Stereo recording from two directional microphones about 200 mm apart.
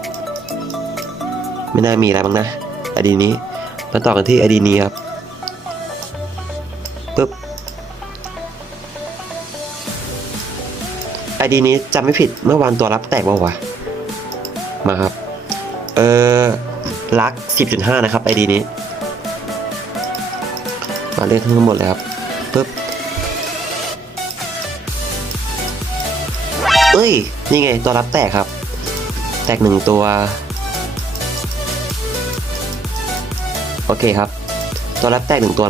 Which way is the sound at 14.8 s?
10° right (ahead or behind).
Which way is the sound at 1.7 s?
15° right (ahead or behind).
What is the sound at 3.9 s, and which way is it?
Speech, 5° right (ahead or behind).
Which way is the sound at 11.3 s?
15° right (ahead or behind).